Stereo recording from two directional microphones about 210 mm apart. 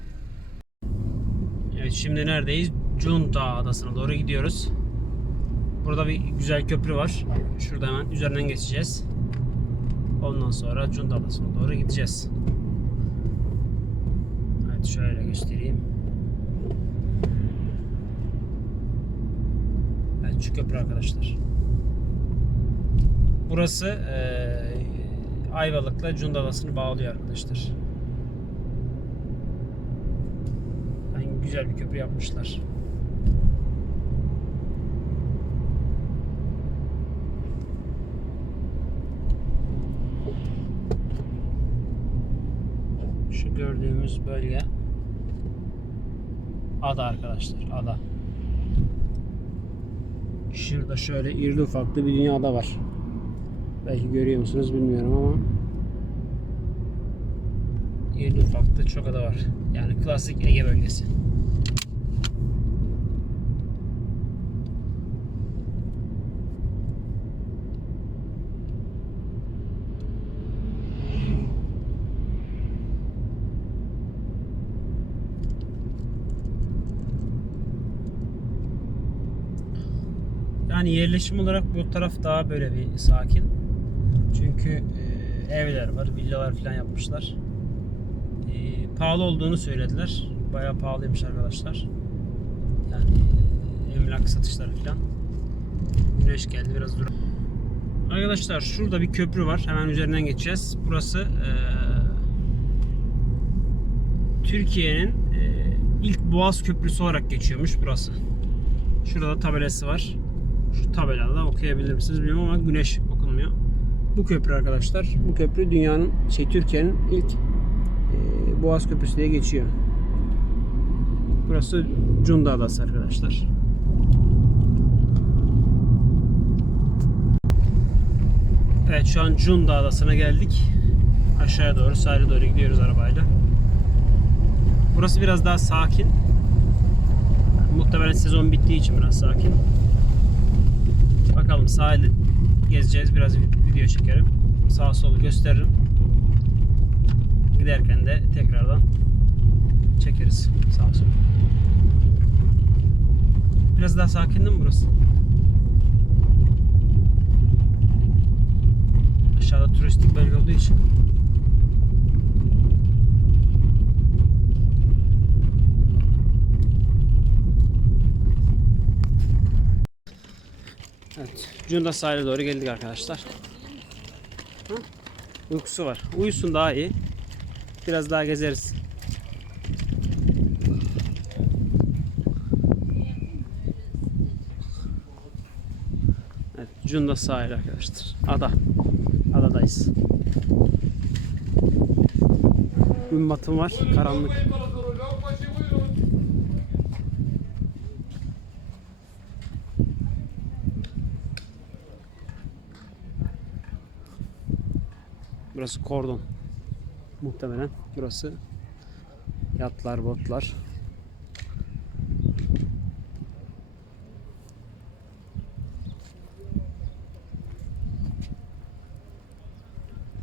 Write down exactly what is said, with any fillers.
Evet, şimdi neredeyiz? Junta Adası'na doğru gidiyoruz. Burada bir güzel köprü var. Şurada hemen üzerinden geçeceğiz. Ondan sonra Junta Adası'na doğru gideceğiz. Evet, şöyle göstereyim. Evet, şu köprü arkadaşlar. Burası e, Ayvalık'la Junta Adası'nı bağlıyor arkadaşlar. Yani güzel bir köprü yapmışlar. Şu gördüğümüz bölge ada arkadaşlar, ada. Şurada şöyle irili ufaklı bir dünya ada var. Belki görüyor musunuz bilmiyorum ama irili ufaklı çok ada var. Yani klasik Ege bölgesi. Yani yerleşim olarak bu taraf daha böyle bir sakin. Çünkü e, evler var, villalar falan yapmışlar. E, pahalı olduğunu söylediler. Bayağı pahalıymış arkadaşlar. Yani e, emlak satışları falan. Güneş geldi, biraz dur. Arkadaşlar şurada bir köprü var. Hemen üzerinden geçeceğiz. Burası e, Türkiye'nin e, ilk Boğaz Köprüsü olarak geçiyormuş burası. Şurada tabelası var. Şu tabelada okuyabilir misiniz bilmiyorum ama güneş okunmuyor. Bu köprü arkadaşlar. Bu köprü dünyanın, şey Türkiye'nin ilk e, Boğaz Köprüsü diye geçiyor. Burası Junta Adası arkadaşlar. Evet, şu an Junta Adası'na geldik. Aşağıya doğru, sahile doğru gidiyoruz arabayla. Burası biraz daha sakin. Muhtemelen sezon bittiği için biraz sakin. Bakalım, sahilde gezeceğiz. Biraz video çekerim. Sağ solu gösteririm. Giderken de tekrardan çekeriz sağ sol. Biraz daha sakin değil mi burası? Aşağıda turistik bölge olduğu için. Evet, Junta sahile doğru geldik arkadaşlar. Hı? Uykusu var. Uyusun daha iyi. Biraz daha gezeriz. Evet, Junta sahil arkadaşlar. Ada. Adadayız. Gün batımı var. Karanlık. Burası kordon. Muhtemelen burası yatlar, botlar.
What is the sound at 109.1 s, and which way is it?
Speech, centre (ahead or behind).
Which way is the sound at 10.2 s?
Centre (ahead or behind).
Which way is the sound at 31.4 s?
5° right (ahead or behind).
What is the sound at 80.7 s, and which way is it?
Speech, 5° right (ahead or behind).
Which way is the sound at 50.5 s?
15° right (ahead or behind).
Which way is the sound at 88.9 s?
5° right (ahead or behind).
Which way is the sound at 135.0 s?
Centre (ahead or behind).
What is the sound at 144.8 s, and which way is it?
Speech, centre (ahead or behind).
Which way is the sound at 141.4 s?
5° right (ahead or behind).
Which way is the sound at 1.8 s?
5° right (ahead or behind).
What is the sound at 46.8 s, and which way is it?
Speech, 5° left (ahead or behind).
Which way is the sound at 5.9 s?
Centre (ahead or behind).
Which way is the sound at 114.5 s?
15° right (ahead or behind).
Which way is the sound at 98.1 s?
Centre (ahead or behind).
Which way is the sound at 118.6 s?
10° right (ahead or behind).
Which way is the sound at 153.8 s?
5° right (ahead or behind).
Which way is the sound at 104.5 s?
5° left (ahead or behind).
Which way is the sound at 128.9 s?
5° right (ahead or behind).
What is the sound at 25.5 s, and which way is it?
Speech, centre (ahead or behind).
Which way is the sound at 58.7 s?
5° right (ahead or behind).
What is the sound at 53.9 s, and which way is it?
Speech, 10° right (ahead or behind).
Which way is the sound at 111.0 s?
Centre (ahead or behind).